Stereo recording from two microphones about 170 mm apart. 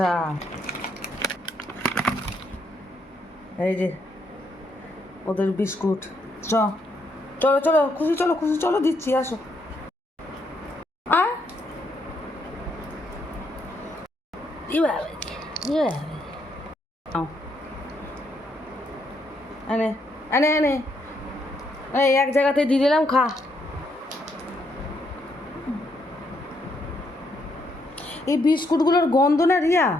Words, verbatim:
এই যে ওদের বিস্কুট। চ চলো চলো খুশি, চলো খুশি, চলো দিচ্ছি, আসো। এনে এনে এনে এই এক জায়গাতে দিয়ে দিলাম, খা। এই বিস্কুটগুলোর গন্ধ না রিয়া,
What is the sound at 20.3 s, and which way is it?
Speech, 15° left (ahead or behind).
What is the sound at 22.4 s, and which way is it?
A woman's voice, 5° left (ahead or behind).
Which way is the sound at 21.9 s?
15° left (ahead or behind).